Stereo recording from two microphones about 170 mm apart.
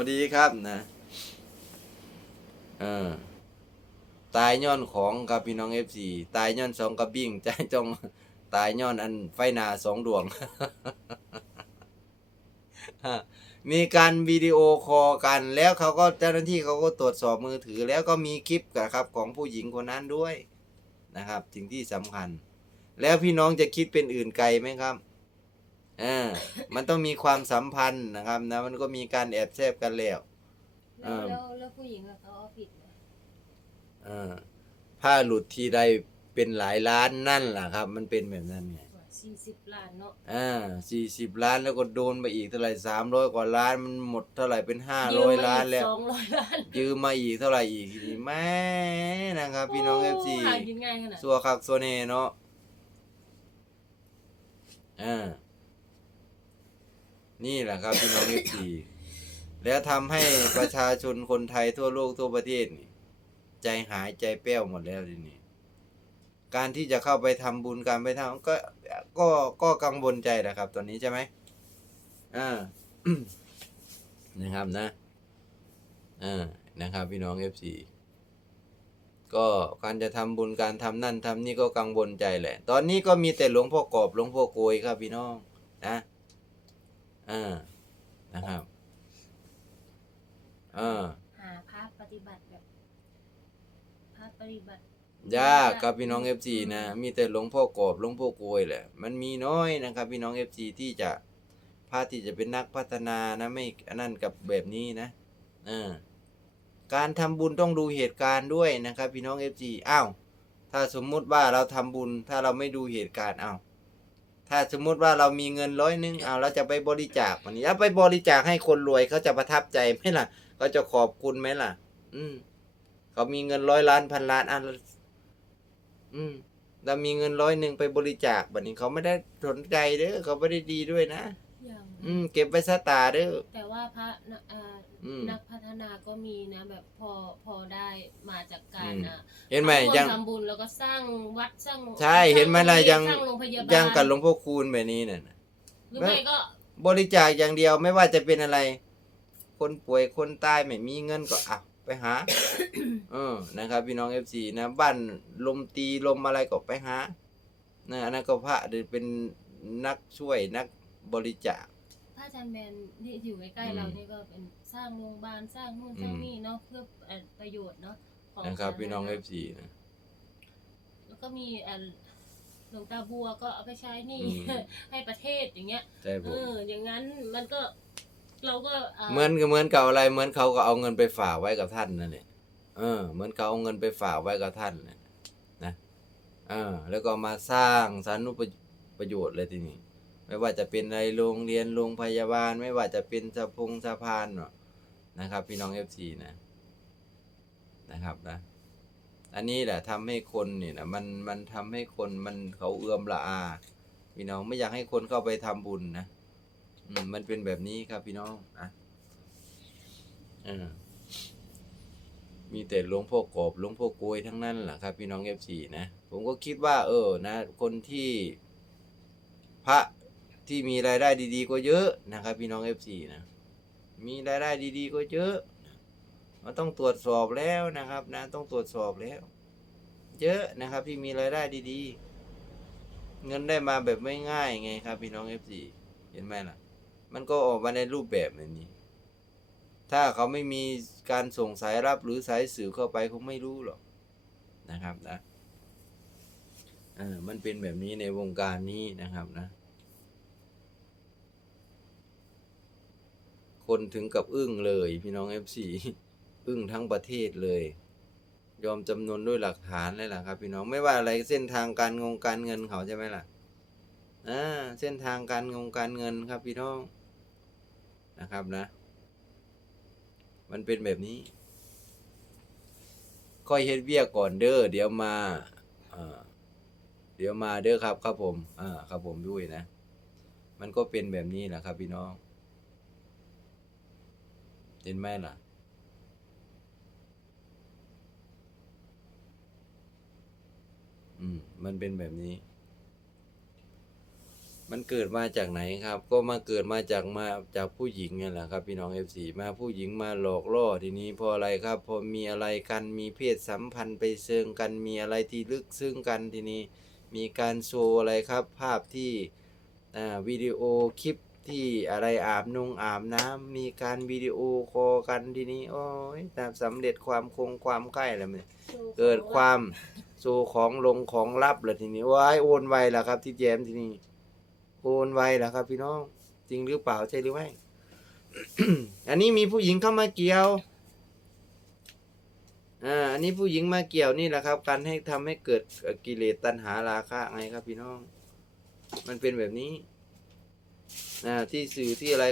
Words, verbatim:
สวัสดีครับนะเออตายย้อนของครับพี่น้อง เอฟ ซี ตายย้อนสองกระบิ่งใจจงตายย้อนอันไฟหน้าสองดวง มีการวิดีโอคอลกันแล้วเขาก็เจ้าหน้าที่เขาก็ตรวจสอบมือถือแล้วก็มีคลิปนะครับของผู้หญิงคนนั้นด้วยนะครับสิ่งที่สำคัญแล้วพี่น้องจะคิดเป็นอื่นไกลไหมครับอ่ามันต้องมีความสัมพันธ์นะครับนะมันก็มีการแอบแซบกันแล้วแล้วแล้วผู้หญิงเขาเอาผิดไหมอ่าผ้าหลุดทีใดเป็นหลายล้านนั่นแหละครับมันเป็นแบบนั้นไงสี่สิบล้านเนาะอ่าสี่สิบล้านแล้วก็โดนไปอีกเท่าไหร่สามร้อยกว่าล้านมันหมดเท่าไหร่เป็นห้าร้อยล้านแล้วสองร้อยล้านยืมมาอีกเท่าไหร่อีกแม่นะครับพี่น้อง เอฟ ซี สัวคักสัวเน่เนาะอ่านี่แหละครับพี่น้อง เอฟ ซี แล้วทำให้ประชาชนคนไทยทั่วโลกทั่วประเทศนี่ใจหายใจแป้วหมดแล้วทีนี้การที่จะเข้าไปทำบุญการไปทำก็ก็ก็กังวลใจนะครับตอนนี้ใช่ไหมอ่า นะครับนะอ่านะครับพี่น้อง เอฟ ซี ก็การจะทำบุญการทำนั่นทำนี่ก็กังวลใจแหละตอนนี้ก็มีแต่หลวงพ่อกอบหลวงพ่อโกยครับพี่น้องนะอ่านะครับอ่าหาภาพปฏิบัติแบบภาพปฏิบัติยากครับพี่น้อง เอฟ ซี นะมีแต่หลวงพ่อกอบหลวงพ่อโกยแหละมันมีน้อยนะครับพี่น้อง เอฟ ซี ที่จะพาที่จะเป็นนักพัฒนานะไม่อันนั้นกับแบบนี้นะอ่าการทำบุญต้องดูเหตุการณ์ด้วยนะครับพี่น้อง เอฟ ซี อ้าวถ้าสมมุติว่าเราทำบุญถ้าเราไม่ดูเหตุการณ์อ้าวถ้าสมมุติว่าเรามีเงินร้อยนึงเอาเราจะไปบริจาควันนี้แล้วไปบริจาคให้คนรวยเขาจะประทับใจไหมล่ะเขาจะขอบคุณไหมล่ะอืมเขามีเงินร้อยล้านพันล้านอันอืมเรามีเงินร้อยหนึ่งไปบริจาควันนี้เขาไม่ได้สนใจเด้อเขาไม่ได้ดีด้วยนะอืมเก็บไว้ซะตาเด้อแต่ว่าพระนักพัฒนาก็มีนะแบบพอพอได้มาจากการอ่ะเห็นไหมยังทำบุญแล้วก็สร้างวัดสร้างใช่เห็นไหมล่ะยังยังกับหลวงพ่อคูณแบบนี้เนี่ยหรือไม่ก็บริจาคอย่างเดียวไม่ว่าจะเป็นอะไรคนป่วยคนตายไม่มีเงินก็อ่ะไปหา เออนะครับพี่น้อง เอฟ ซี นะบ้านลมตีลมอะไรก็ไปหานะอันนั้นก็พระหรือเป็นนักช่วยนักบริจาคพระอาจารย์แมนที่อยู่ใกล้ๆเรานี่ก็เป็นสร้างโรงพยาบาลสร้างนู่นสร้างนี่เนาะเพื่อประโยชน์เนาะนะครับพี่น้อง เอฟ ซี นะแล้วก็มี หลวงตาบัวก็เอาไปใช้หนี่ให้ประเทศอย่างเงี้ยเอออย่างนั้นมันก็เราก็เหมือนเหมือนกับอะไรเหมือนเขาก็เอาเงินไปฝากไว้กับท่านนั่นแหละเออเหมือนเขาเอาเงินไปฝากไว้กับท่านนะเออแล้วก็มาสร้างสาธารณประโยชน์เลยทีนี้ไม่ว่าจะเป็นในโรงเรียนโรงพยาบาลไม่ว่าจะเป็นสะพงสะพานเนาะนะครับพี่น้อง เอฟ ซี นะนะครับนะอันนี้แหละทำให้คนเนี่ยนะมันมันทำให้คนมันเขาเอื้อมละอาพี่น้องไม่อยากให้คนเข้าไปทำบุญนะอืมมันเป็นแบบนี้ครับพี่น้องนะเออมีแต่หลวงพ่อกอบหลวงพ่อโกยทั้งนั้นแหละครับพี่น้อง เอฟ ซี นะผมก็คิดว่าเออนะคนที่พระที่มีรายได้ดีๆก็เยอะนะครับพี่น้อง เอฟ ซี นะมีรายได้ดีๆก็เยอะเราต้องตรวจสอบแล้วนะครับนะต้องตรวจสอบแล้วเยอะนะครับที่มีรายได้ดีๆเงินได้มาแบบไม่ง่ายไงครับพี่น้อง เอฟ ซี เห็นไหมล่ะมันก็ออกมาในรูปแบบแบบนี้ถ้าเขาไม่มีการส่งสายรับหรือสายสื่อเข้าไปคงไม่รู้หรอกนะครับนะเออมันเป็นแบบนี้ในวงการนี้นะครับนะคนถึงกับอึ้งเลยพี่น้อง เอฟ ซี อึ้งทั้งประเทศเลยยอมจำนวนด้วยหลักฐานเลยล่ะครับพี่น้องไม่ว่าอะไรเส้นทางการงงการเงินเขาใช่ไหมล่ะอ่าเส้นทางการงงการเงินครับพี่น้องนะครับนะมันเป็นแบบนี้ค่อยเฮ็ดเวียกก่อนเด้อเดี๋ยวมาอ่าเดี๋ยวมาเด้อครับครับผมอ่าครับผมด้วยนะมันก็เป็นแบบนี้แหละครับพี่น้องเห็นไหมล่ะอืมมันเป็นแบบนี้มันเกิดมาจากไหนครับก็มาเกิดมาจากมาจากผู้หญิงนี่แหละครับพี่น้อง เอฟ ซี มาผู้หญิงมาหลอกล่อทีนี้พออะไรครับพอมีอะไรกันมีเพศสัมพันธ์ไปเชิงกันมีอะไรที่ลึกซึ้งกันทีนี้มีการโชว์อะไรครับภาพที่อ่าวิดีโอคลิปที่อะไรอาบนงอาบน้ำมีการวิดีโอคอลกันทีนี้โอ้ยแต่สำเร็จความคงความใกล้แล้วมันเกิดความโชว์ของลงของลับแล้วทีนี้ว้ายโอนไวแล้วครับที่แจมทีนี้โอนไวแล้วครับพี่น้องจริงหรือเปล่าใช่หรือไม่ อันนี้มีผู้หญิงเข้ามาเกี่ยวอ่าอันนี้ผู้หญิงมาเกี่ยวนี่แหละครับการให้ทำให้เกิดกิเลสตัณหาราคะไงครับพี่น้องมันเป็นแบบนี้อ่าที่สื่อที่อะไร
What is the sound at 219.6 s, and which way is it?
Speech, centre (ahead or behind).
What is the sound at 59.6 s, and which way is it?
Speech, centre (ahead or behind).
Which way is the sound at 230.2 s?
Centre (ahead or behind).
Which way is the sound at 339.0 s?
Centre (ahead or behind).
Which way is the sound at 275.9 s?
Centre (ahead or behind).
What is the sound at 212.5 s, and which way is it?
Speech, 5° left (ahead or behind).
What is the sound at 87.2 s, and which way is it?
Speech, centre (ahead or behind).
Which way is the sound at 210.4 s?
5° left (ahead or behind).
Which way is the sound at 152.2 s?
65° left (ahead or behind).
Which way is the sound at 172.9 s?
65° left (ahead or behind).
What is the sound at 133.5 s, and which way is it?
Speech, 65° left (ahead or behind).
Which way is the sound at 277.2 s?
Centre (ahead or behind).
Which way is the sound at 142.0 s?
Centre (ahead or behind).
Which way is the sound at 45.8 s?
65° left (ahead or behind).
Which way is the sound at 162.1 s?
65° left (ahead or behind).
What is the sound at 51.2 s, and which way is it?
Speech, centre (ahead or behind).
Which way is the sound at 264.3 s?
Centre (ahead or behind).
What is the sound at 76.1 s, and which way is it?
Speech, centre (ahead or behind).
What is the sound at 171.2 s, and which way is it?
A woman's voice, 70° left (ahead or behind).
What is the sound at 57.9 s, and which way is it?
Speech, 65° left (ahead or behind).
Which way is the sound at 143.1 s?
70° left (ahead or behind).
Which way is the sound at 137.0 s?
65° left (ahead or behind).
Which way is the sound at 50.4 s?
70° left (ahead or behind).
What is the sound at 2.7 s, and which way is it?
Speech, centre (ahead or behind).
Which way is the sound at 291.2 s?
Centre (ahead or behind).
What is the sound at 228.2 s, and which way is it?
Speech, centre (ahead or behind).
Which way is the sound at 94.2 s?
70° left (ahead or behind).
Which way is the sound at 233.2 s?
Centre (ahead or behind).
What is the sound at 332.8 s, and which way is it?
Speech, centre (ahead or behind).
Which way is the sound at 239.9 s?
Centre (ahead or behind).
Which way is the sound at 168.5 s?
Centre (ahead or behind).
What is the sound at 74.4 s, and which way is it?
Speech, centre (ahead or behind).